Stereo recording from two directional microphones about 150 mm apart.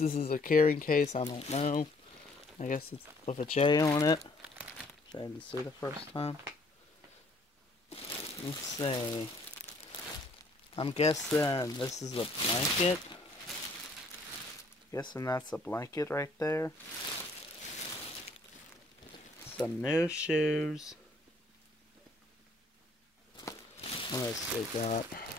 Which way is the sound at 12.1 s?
40° left (ahead or behind).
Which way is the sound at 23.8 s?
40° left (ahead or behind).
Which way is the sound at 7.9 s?
40° left (ahead or behind).